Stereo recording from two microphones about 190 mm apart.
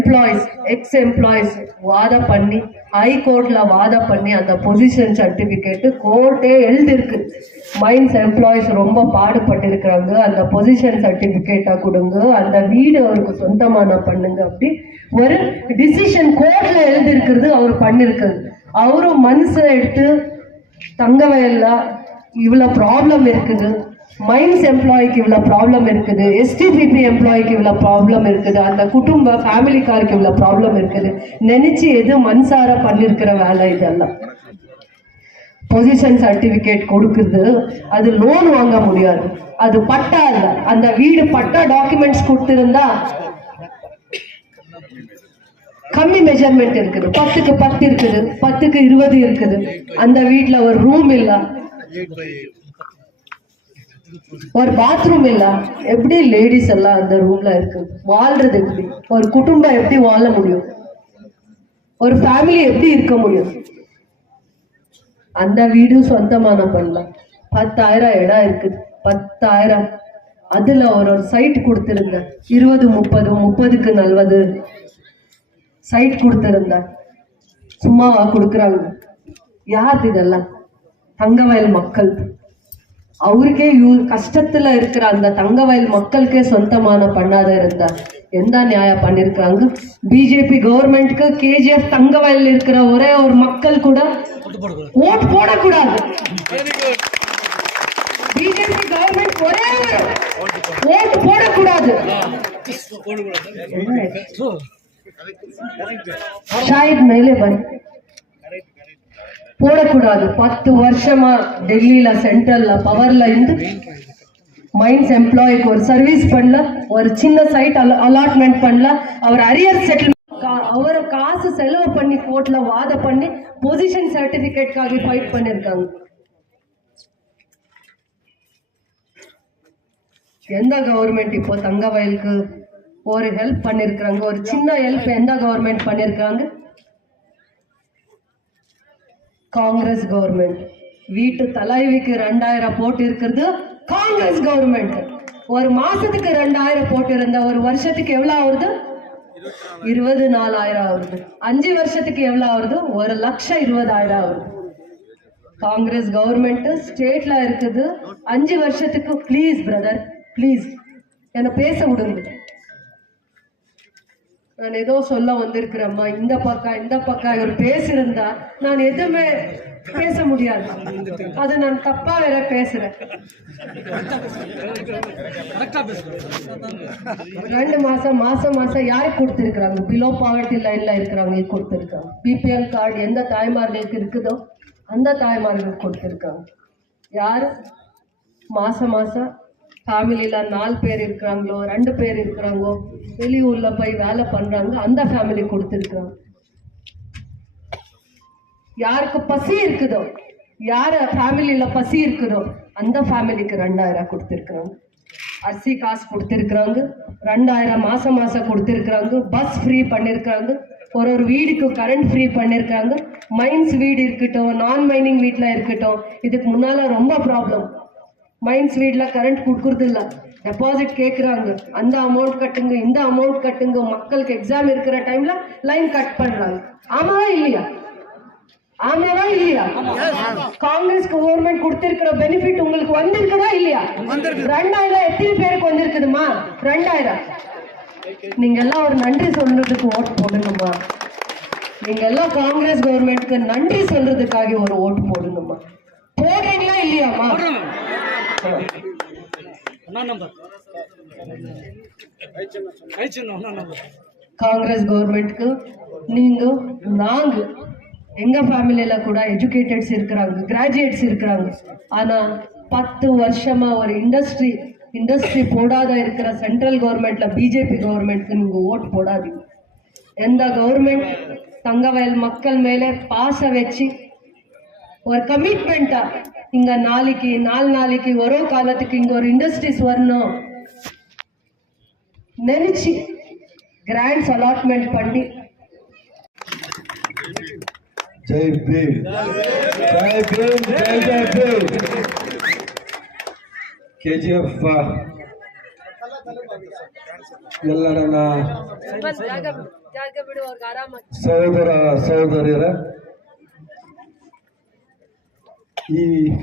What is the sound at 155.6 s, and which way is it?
A woman's voice, 50° right (ahead or behind).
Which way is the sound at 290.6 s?
55° right (ahead or behind).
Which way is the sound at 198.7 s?
45° right (ahead or behind).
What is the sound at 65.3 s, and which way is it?
A woman's voice, 50° right (ahead or behind).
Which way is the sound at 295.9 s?
55° right (ahead or behind).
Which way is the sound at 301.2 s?
55° right (ahead or behind).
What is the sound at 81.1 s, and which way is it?
A man's voice, 60° right (ahead or behind).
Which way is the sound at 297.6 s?
55° right (ahead or behind).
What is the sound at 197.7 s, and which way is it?
Cough, 40° right (ahead or behind).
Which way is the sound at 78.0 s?
50° right (ahead or behind).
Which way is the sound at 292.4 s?
55° left (ahead or behind).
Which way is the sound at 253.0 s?
60° right (ahead or behind).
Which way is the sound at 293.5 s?
55° right (ahead or behind).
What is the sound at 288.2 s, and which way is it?
Speech, 60° right (ahead or behind).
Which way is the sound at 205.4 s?
50° right (ahead or behind).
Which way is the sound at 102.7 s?
55° right (ahead or behind).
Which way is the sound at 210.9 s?
50° right (ahead or behind).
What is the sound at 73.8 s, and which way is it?
A man's voice, 50° right (ahead or behind).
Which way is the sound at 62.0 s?
50° right (ahead or behind).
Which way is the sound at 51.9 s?
55° right (ahead or behind).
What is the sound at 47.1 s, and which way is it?
Speech, 45° right (ahead or behind).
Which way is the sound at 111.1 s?
45° right (ahead or behind).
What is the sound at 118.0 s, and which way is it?
A man's voice, 50° right (ahead or behind).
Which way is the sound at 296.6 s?
35° right (ahead or behind).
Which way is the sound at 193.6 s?
45° right (ahead or behind).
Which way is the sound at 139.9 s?
50° right (ahead or behind).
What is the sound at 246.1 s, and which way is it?
A man's voice, 55° right (ahead or behind).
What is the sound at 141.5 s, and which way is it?
A woman's voice, 50° right (ahead or behind).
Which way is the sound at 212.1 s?
50° right (ahead or behind).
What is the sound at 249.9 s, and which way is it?
A woman's voice, 60° right (ahead or behind).